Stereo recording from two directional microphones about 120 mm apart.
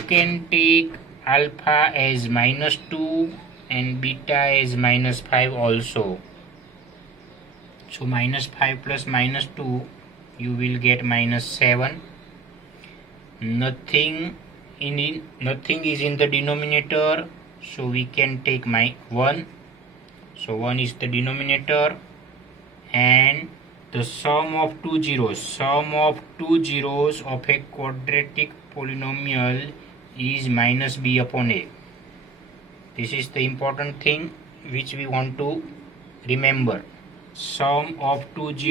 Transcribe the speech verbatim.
You can take alpha as minus two and beta as minus five also. So minus five plus minus two, you will get minus seven. Nothing in nothing is in the denominator, so we can take my one. So one is the denominator, and the sum of two zeros, sum of two zeros of a quadratic polynomial is minus b upon a. This is the important thing which we want to remember. Sum of two zeros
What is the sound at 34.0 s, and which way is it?
Speech, 80° left.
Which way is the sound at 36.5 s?
45° left (ahead or behind).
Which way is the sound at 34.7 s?
65° left (ahead or behind).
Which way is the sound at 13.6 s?
60° left (ahead or behind).